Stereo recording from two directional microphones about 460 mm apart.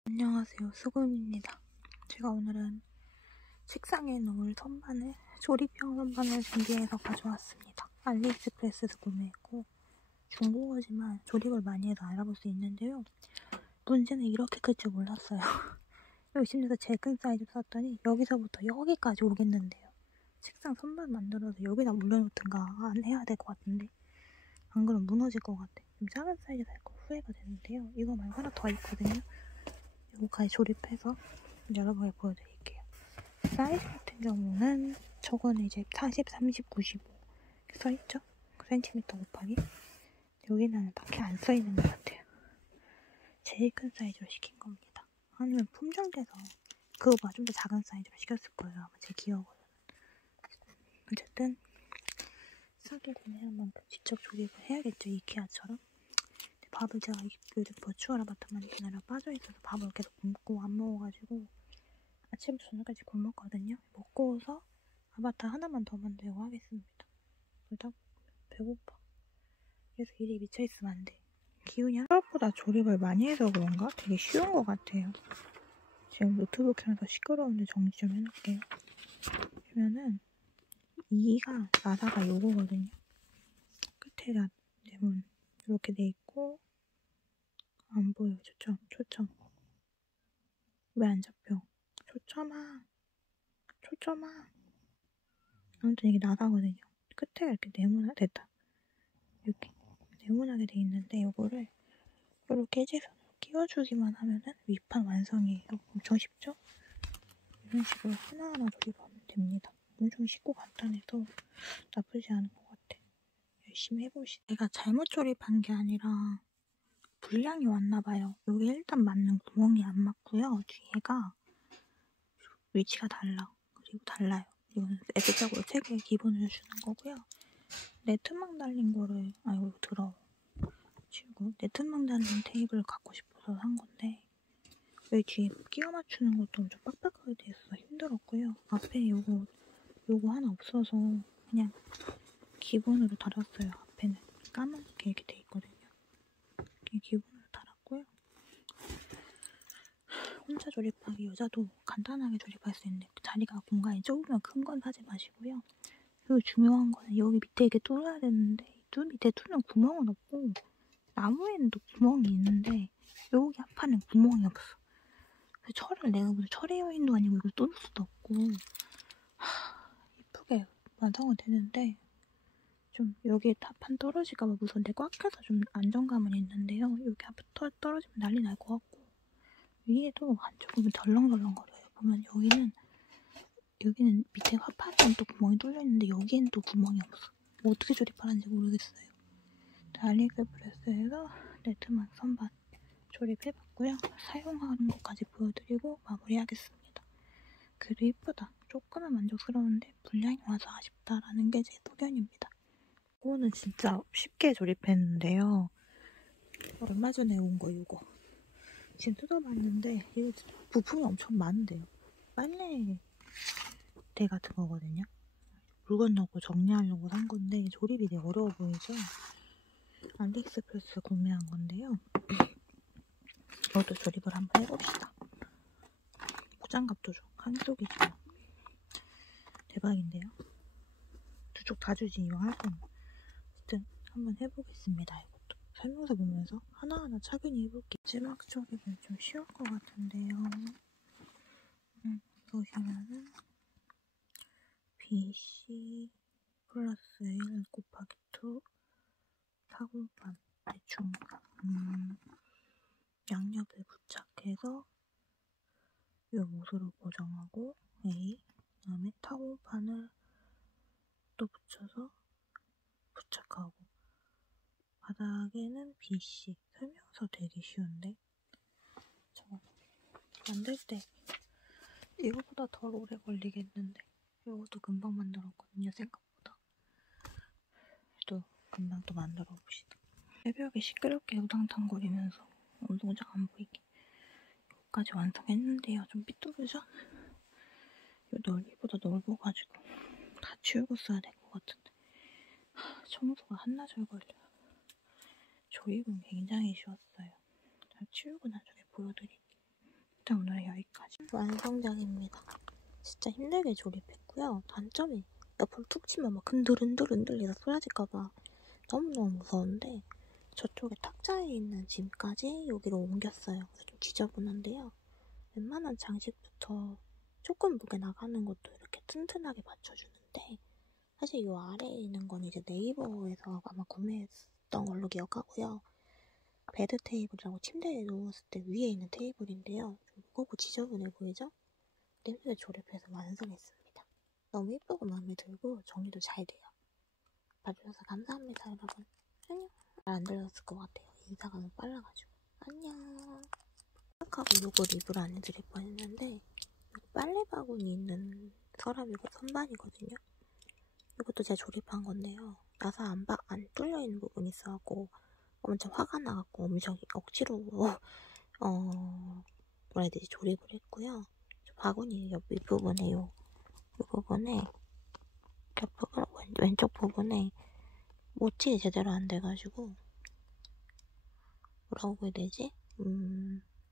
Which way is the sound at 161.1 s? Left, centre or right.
Centre.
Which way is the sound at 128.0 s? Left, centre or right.
Centre.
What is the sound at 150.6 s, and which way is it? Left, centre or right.
Speech, centre.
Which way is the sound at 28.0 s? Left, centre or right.
Centre.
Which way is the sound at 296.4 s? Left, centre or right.
Centre.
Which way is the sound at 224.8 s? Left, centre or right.
Centre.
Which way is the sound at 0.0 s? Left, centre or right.
Centre.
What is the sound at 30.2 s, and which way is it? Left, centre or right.
Speech, centre.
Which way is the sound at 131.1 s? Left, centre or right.
Centre.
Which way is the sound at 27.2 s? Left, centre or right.
Right.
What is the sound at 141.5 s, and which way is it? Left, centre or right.
Speech, centre.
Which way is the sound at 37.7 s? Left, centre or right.
Centre.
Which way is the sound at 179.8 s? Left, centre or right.
Centre.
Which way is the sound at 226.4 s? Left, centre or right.
Centre.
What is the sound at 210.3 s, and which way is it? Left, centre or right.
Speech, centre.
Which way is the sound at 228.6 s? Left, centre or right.
Centre.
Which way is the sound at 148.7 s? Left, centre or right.
Centre.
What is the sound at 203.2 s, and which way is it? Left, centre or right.
Speech, centre.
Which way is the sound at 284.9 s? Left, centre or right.
Centre.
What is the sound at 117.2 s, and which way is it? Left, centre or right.
Speech, centre.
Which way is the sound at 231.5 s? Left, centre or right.
Centre.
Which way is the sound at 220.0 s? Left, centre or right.
Centre.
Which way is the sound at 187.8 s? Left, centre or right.
Centre.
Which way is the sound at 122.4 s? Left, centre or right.
Centre.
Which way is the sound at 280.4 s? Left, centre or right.
Centre.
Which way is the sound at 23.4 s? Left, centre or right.
Centre.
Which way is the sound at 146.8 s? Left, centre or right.
Centre.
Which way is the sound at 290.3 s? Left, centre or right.
Centre.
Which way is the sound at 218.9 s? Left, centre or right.
Centre.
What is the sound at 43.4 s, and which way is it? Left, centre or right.
Speech, centre.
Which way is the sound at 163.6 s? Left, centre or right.
Centre.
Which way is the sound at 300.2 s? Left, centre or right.
Centre.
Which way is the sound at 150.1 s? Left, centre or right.
Centre.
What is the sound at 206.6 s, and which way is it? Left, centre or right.
Speech, centre.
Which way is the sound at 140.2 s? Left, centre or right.
Centre.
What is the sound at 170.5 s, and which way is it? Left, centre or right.
Speech, centre.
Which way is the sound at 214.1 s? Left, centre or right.
Centre.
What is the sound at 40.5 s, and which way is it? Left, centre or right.
Speech, centre.